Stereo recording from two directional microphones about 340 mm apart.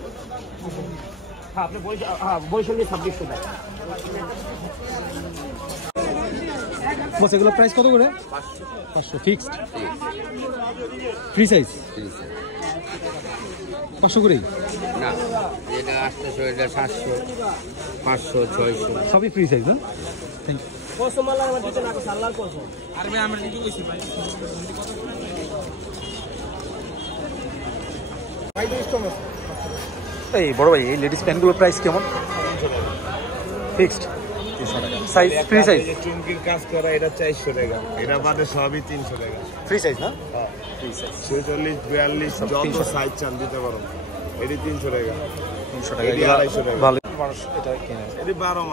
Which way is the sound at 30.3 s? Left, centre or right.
Centre.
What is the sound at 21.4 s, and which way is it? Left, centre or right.
Speech, centre.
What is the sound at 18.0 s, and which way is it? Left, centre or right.
Speech, centre.